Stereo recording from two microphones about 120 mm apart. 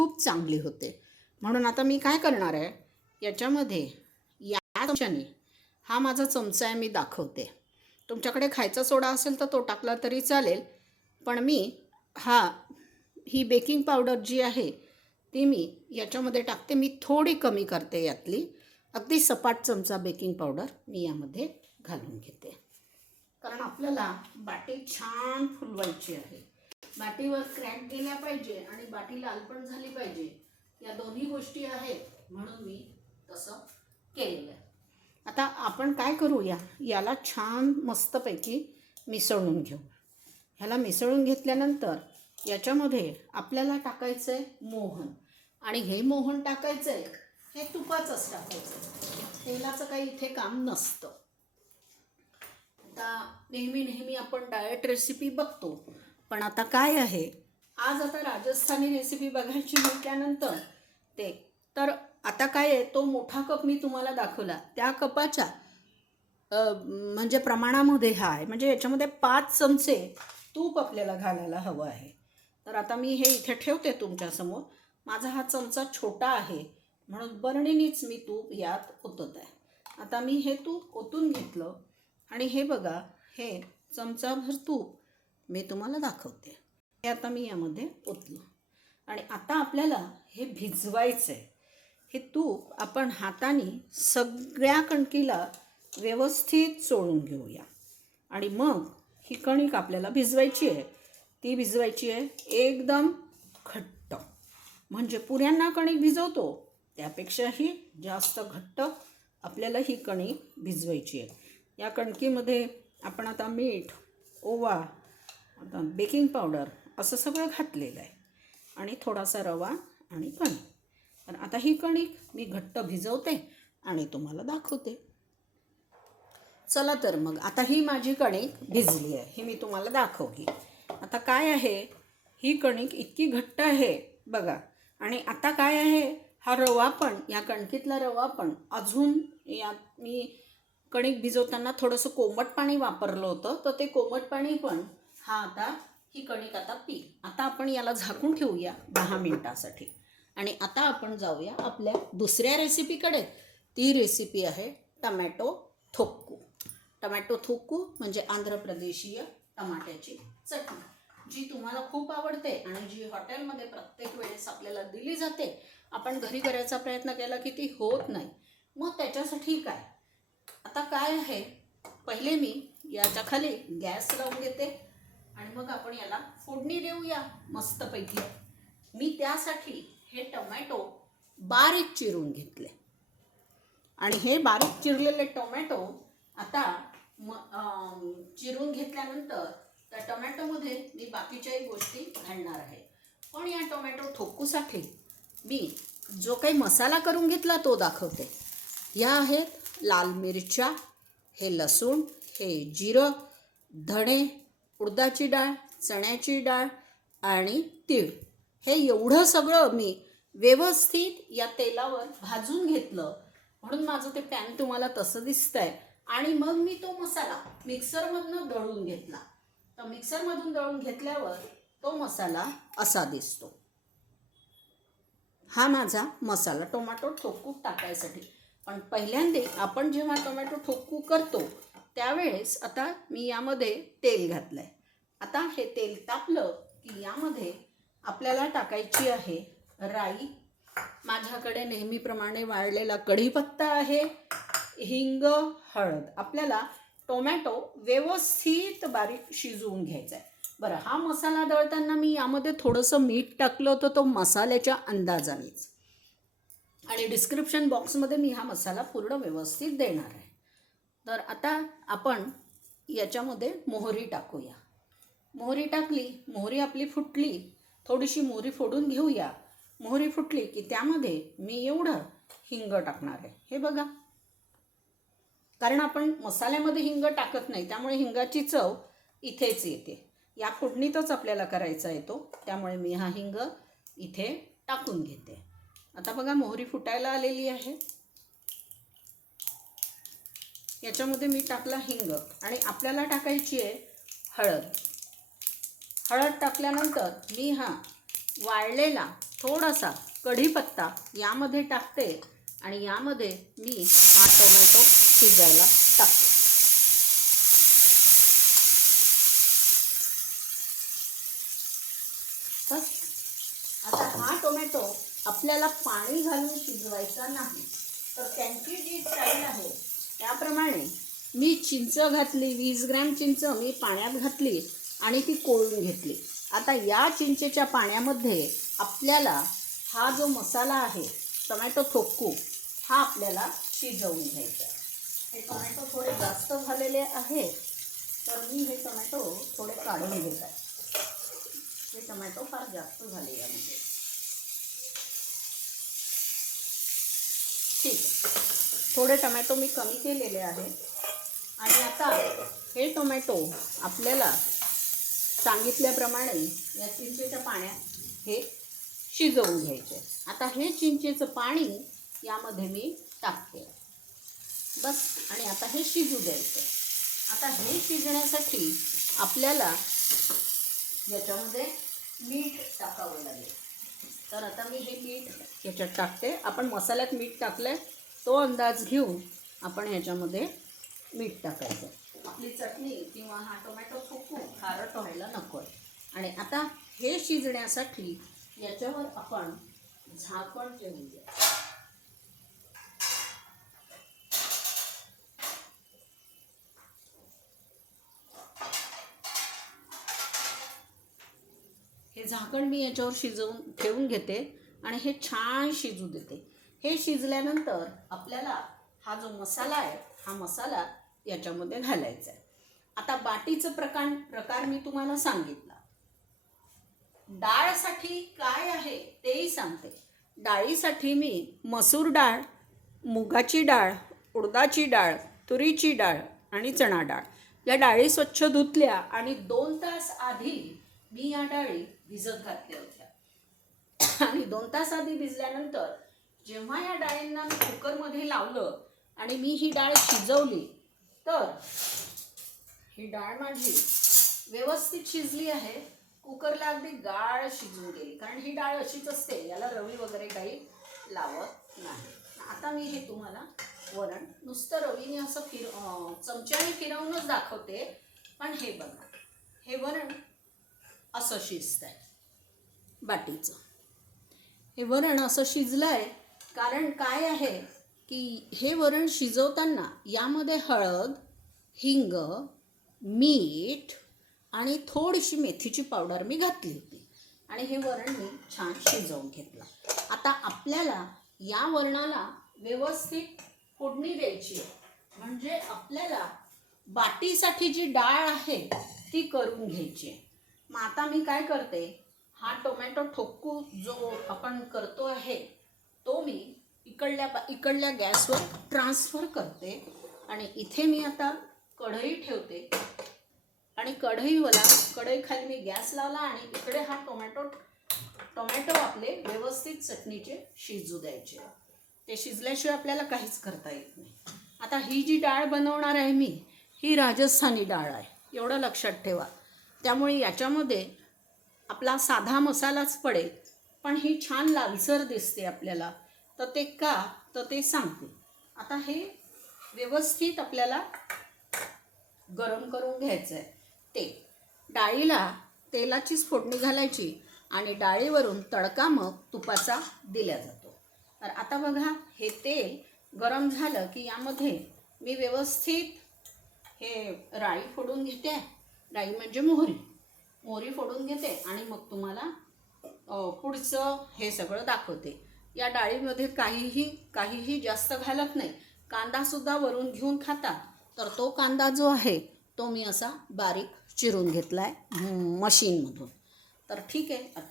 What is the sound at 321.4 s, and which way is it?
A woman's voice, 35° left (ahead or behind).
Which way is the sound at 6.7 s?
10° left (ahead or behind).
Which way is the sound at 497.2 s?
25° left (ahead or behind).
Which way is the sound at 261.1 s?
5° left (ahead or behind).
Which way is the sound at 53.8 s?
20° right (ahead or behind).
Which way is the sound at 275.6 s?
15° left (ahead or behind).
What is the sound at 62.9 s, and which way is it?
A woman's voice, 15° right (ahead or behind).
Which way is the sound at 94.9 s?
20° right (ahead or behind).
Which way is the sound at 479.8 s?
30° left (ahead or behind).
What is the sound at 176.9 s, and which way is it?
A woman's voice, 5° left (ahead or behind).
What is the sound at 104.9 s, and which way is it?
A woman's voice, 20° right (ahead or behind).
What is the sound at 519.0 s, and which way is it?
A woman's voice, 25° left (ahead or behind).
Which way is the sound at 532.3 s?
10° left (ahead or behind).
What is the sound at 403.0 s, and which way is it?
Speech, 20° left (ahead or behind).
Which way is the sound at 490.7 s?
Centre (ahead or behind).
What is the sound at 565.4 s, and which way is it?
Speech, 20° left (ahead or behind).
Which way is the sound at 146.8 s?
15° right (ahead or behind).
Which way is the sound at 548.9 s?
5° right (ahead or behind).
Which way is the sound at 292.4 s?
20° left (ahead or behind).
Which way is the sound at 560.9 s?
35° left (ahead or behind).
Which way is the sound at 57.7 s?
15° right (ahead or behind).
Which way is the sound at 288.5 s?
15° right (ahead or behind).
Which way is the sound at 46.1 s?
50° left (ahead or behind).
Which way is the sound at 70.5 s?
15° right (ahead or behind).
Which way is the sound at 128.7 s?
20° right (ahead or behind).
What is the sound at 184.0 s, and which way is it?
Speech, 25° left (ahead or behind).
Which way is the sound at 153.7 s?
30° left (ahead or behind).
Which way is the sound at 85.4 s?
20° left (ahead or behind).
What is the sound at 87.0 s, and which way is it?
A woman's voice, 5° right (ahead or behind).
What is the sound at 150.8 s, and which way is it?
Speech, 55° left (ahead or behind).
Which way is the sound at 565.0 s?
5° left (ahead or behind).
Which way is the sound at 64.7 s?
15° left (ahead or behind).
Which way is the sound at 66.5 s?
25° left (ahead or behind).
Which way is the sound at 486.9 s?
50° left (ahead or behind).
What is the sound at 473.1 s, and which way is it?
A woman's voice, 40° left (ahead or behind).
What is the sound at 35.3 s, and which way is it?
Speech, 15° right (ahead or behind).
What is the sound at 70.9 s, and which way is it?
A woman's voice, 15° right (ahead or behind).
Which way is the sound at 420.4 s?
20° left (ahead or behind).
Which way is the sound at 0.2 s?
20° left (ahead or behind).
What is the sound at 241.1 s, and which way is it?
A woman's voice, 15° left (ahead or behind).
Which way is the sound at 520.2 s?
10° left (ahead or behind).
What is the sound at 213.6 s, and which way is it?
A woman's voice, 10° left (ahead or behind).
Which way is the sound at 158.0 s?
40° left (ahead or behind).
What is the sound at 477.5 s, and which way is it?
A woman's voice, 10° left (ahead or behind).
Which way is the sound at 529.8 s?
5° left (ahead or behind).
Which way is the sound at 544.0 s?
15° left (ahead or behind).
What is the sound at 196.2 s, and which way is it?
A woman's voice, 15° left (ahead or behind).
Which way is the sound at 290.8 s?
5° left (ahead or behind).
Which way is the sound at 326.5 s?
25° left (ahead or behind).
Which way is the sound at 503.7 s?
5° left (ahead or behind).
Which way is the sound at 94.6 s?
Centre (ahead or behind).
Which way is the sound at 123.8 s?
35° left (ahead or behind).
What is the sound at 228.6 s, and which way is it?
A woman's voice, 10° left (ahead or behind).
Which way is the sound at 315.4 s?
35° left (ahead or behind).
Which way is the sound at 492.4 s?
5° left (ahead or behind).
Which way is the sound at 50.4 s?
45° left (ahead or behind).